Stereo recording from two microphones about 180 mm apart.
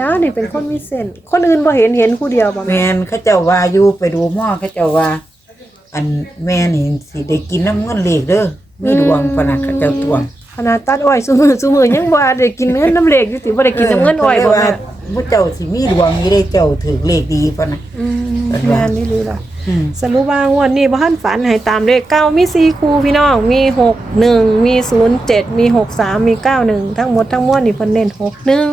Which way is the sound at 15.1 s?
20° left (ahead or behind).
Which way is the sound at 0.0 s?
10° left (ahead or behind).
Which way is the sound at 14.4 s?
15° left (ahead or behind).